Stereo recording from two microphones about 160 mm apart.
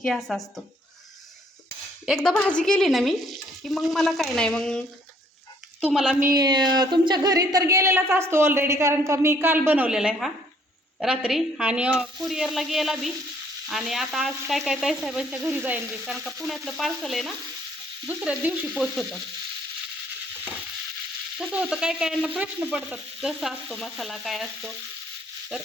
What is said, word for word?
की असं असतं. एकदा भाजी केली ना मी की मग मला काय नाही, मग तुम्हाला मी तुमच्या घरी तर गेलेलाच असतो ऑलरेडी, कारण का मी काल बनवलेला आहे हा रात्री, आणि कुरिअरला गेला बी, आणि आता आज काय काय ताईसाहेबांच्या घरी जाईन बी, कारण का पुण्यातलं पार्सल आहे ना, दुसऱ्या दिवशी पोच होतं. कसं होतं काय कायांना प्रश्न पडतात कसा असतो मसाला काय असतो, तर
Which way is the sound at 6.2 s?
25° right (ahead or behind).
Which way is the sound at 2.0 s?
Centre (ahead or behind).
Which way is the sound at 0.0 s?
Centre (ahead or behind).